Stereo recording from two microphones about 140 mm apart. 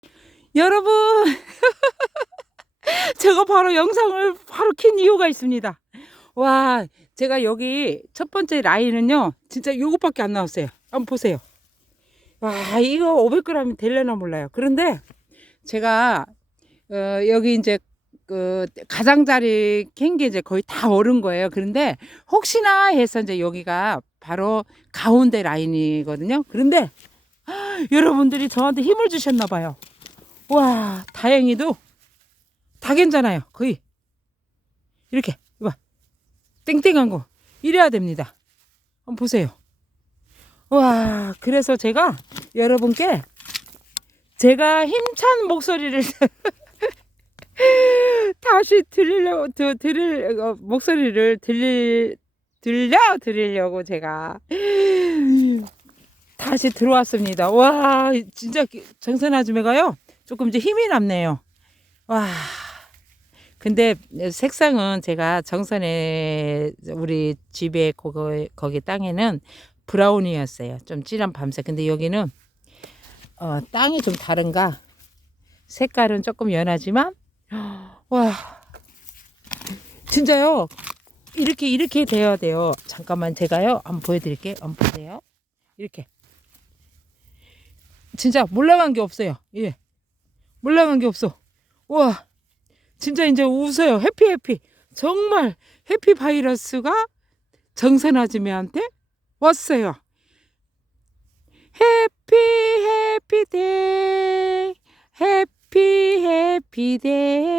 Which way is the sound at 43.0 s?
15° left (ahead or behind).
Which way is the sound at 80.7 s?
5° right (ahead or behind).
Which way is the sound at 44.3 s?
15° left (ahead or behind).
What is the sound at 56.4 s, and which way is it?
Speech, 15° left (ahead or behind).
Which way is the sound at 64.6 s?
Centre (ahead or behind).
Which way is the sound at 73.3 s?
15° left (ahead or behind).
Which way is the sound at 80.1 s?
20° left (ahead or behind).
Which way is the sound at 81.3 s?
15° left (ahead or behind).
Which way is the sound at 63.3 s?
5° left (ahead or behind).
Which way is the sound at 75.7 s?
15° left (ahead or behind).